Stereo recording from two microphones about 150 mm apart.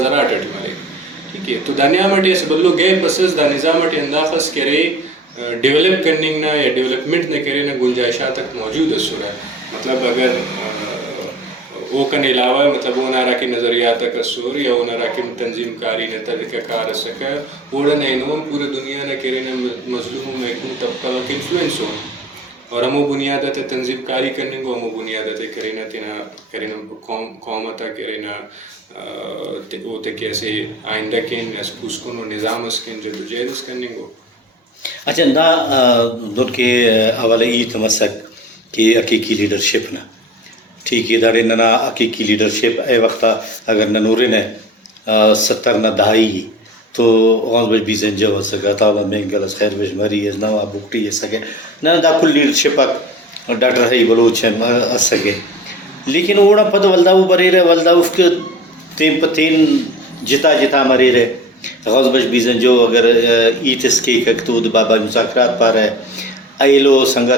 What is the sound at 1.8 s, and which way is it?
A man's voice, 50° right (ahead or behind).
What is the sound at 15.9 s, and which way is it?
A man's voice, 50° right (ahead or behind).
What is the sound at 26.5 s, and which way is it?
A man's voice, 50° right (ahead or behind).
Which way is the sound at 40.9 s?
60° left (ahead or behind).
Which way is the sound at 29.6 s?
50° right (ahead or behind).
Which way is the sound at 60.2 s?
55° left (ahead or behind).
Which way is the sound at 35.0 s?
65° left (ahead or behind).